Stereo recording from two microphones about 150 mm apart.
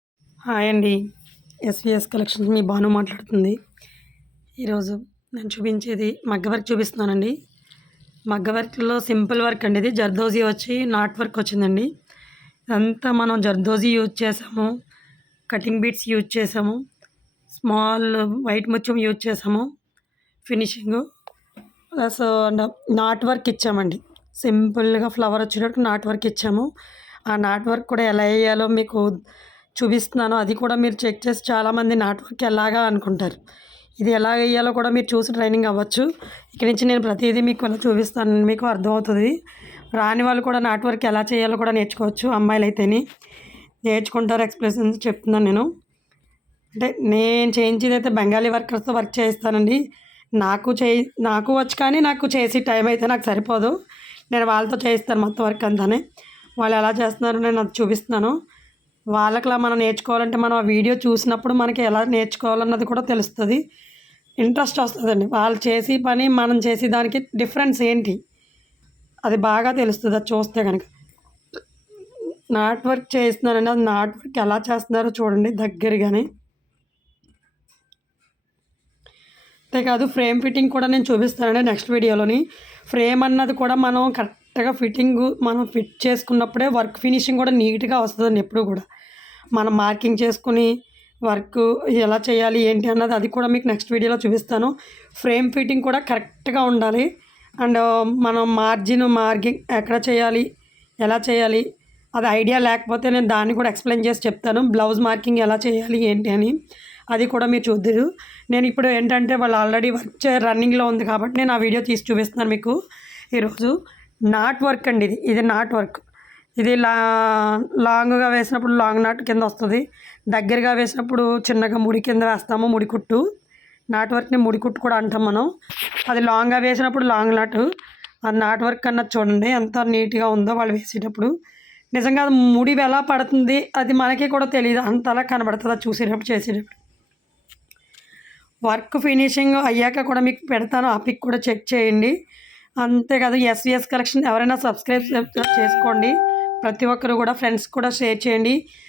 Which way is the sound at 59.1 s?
5° left (ahead or behind).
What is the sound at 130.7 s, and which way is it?
A woman's voice, 5° left (ahead or behind).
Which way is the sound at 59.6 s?
15° right (ahead or behind).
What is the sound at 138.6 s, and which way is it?
A woman's voice, centre (ahead or behind).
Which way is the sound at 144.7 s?
Centre (ahead or behind).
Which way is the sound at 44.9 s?
10° left (ahead or behind).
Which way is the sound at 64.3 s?
Centre (ahead or behind).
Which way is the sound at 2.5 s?
25° left (ahead or behind).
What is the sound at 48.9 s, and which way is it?
Speech, 5° right (ahead or behind).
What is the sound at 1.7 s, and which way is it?
Speech, 40° left (ahead or behind).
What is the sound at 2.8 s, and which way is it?
Speech, 10° left (ahead or behind).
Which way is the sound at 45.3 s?
5° right (ahead or behind).